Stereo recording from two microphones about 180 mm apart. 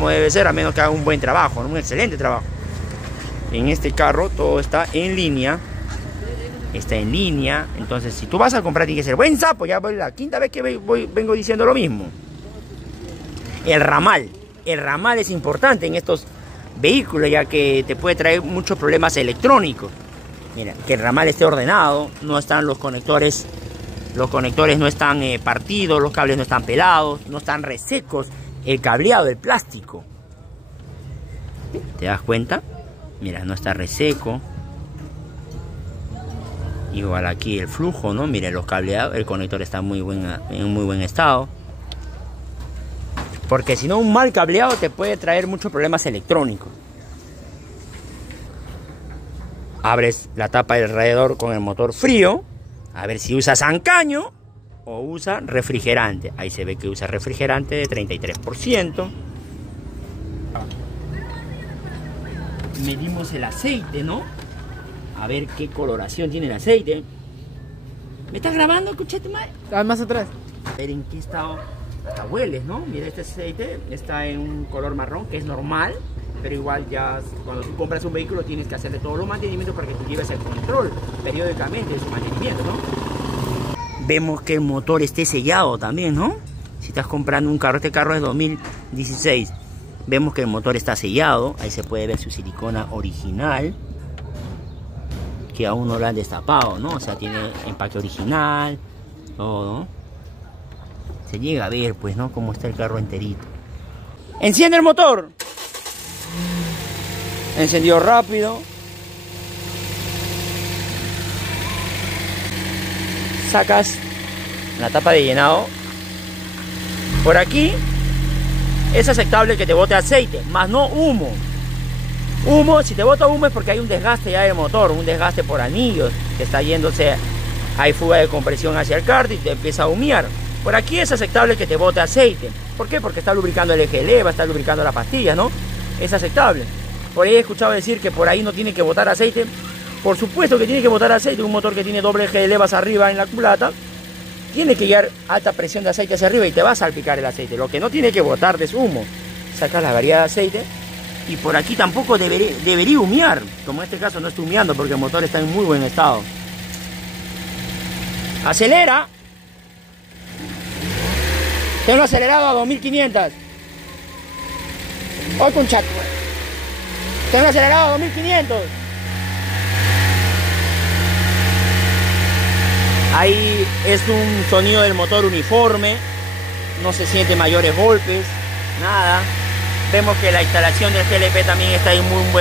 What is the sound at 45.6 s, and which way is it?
Speech, 10° right (ahead or behind).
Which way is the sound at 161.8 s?
25° right (ahead or behind).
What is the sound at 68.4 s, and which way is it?
Speech, 40° right (ahead or behind).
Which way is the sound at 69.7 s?
15° right (ahead or behind).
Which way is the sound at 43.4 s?
5° right (ahead or behind).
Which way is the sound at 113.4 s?
10° right (ahead or behind).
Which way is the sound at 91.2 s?
5° right (ahead or behind).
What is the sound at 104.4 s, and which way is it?
Speech, 5° right (ahead or behind).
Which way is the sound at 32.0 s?
5° left (ahead or behind).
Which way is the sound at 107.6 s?
10° right (ahead or behind).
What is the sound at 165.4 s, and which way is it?
Speech, 35° right (ahead or behind).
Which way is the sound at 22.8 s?
20° right (ahead or behind).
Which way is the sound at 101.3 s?
10° right (ahead or behind).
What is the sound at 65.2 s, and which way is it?
Speech, 35° right (ahead or behind).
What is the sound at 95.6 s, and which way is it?
Speech, 10° right (ahead or behind).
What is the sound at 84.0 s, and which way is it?
Speech, 15° right (ahead or behind).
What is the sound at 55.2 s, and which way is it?
Speech, 5° left (ahead or behind).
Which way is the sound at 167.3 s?
25° right (ahead or behind).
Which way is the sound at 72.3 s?
15° right (ahead or behind).